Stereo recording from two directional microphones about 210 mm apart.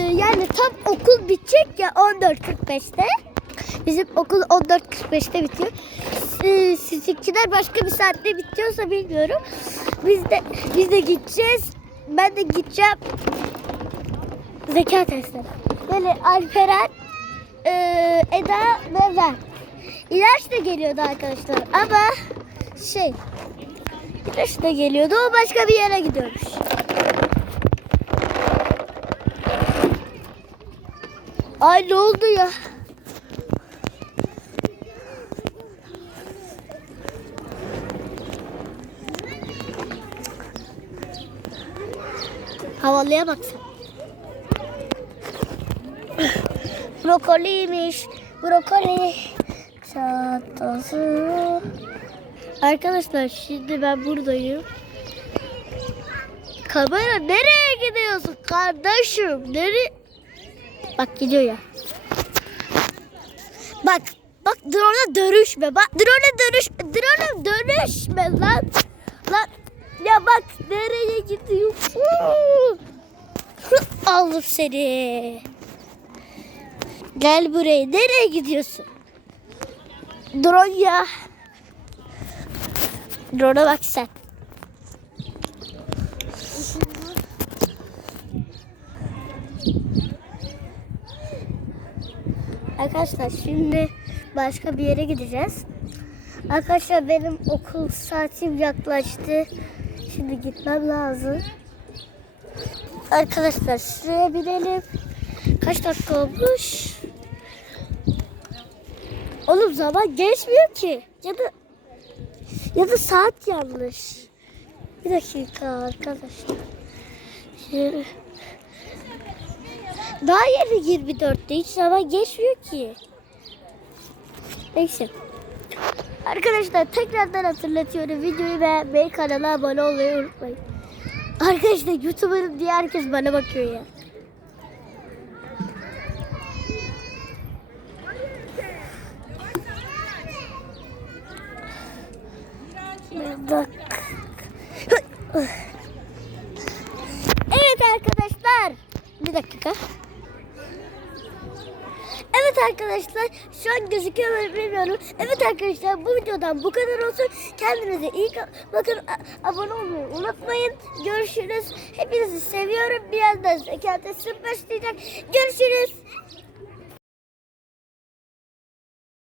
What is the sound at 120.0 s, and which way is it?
A woman's voice, 5° right (ahead or behind).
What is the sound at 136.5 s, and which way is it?
Children playing, 50° right (ahead or behind).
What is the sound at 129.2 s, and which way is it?
Speech, 5° left (ahead or behind).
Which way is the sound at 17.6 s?
5° left (ahead or behind).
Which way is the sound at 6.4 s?
5° left (ahead or behind).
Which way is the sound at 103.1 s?
Centre (ahead or behind).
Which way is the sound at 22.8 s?
15° left (ahead or behind).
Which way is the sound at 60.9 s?
5° left (ahead or behind).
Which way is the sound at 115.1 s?
5° left (ahead or behind).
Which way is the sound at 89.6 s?
45° left (ahead or behind).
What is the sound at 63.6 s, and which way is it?
Speech, centre (ahead or behind).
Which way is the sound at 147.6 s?
25° left (ahead or behind).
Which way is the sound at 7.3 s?
20° left (ahead or behind).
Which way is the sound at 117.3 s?
Centre (ahead or behind).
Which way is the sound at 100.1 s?
5° left (ahead or behind).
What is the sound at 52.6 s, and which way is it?
Speech, centre (ahead or behind).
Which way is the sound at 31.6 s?
5° left (ahead or behind).